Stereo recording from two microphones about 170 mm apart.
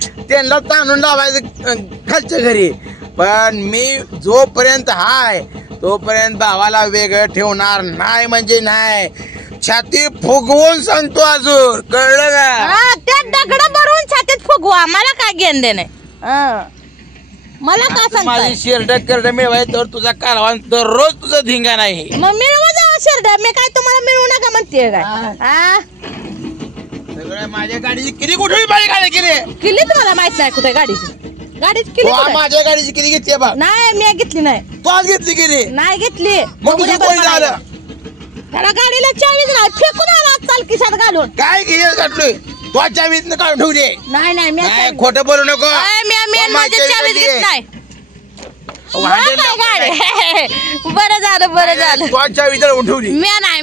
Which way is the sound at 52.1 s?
10° left (ahead or behind).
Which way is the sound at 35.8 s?
45° right (ahead or behind).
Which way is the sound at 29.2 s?
10° right (ahead or behind).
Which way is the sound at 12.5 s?
Centre (ahead or behind).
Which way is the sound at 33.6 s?
45° right (ahead or behind).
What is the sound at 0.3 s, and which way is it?
Speech, 25° left (ahead or behind).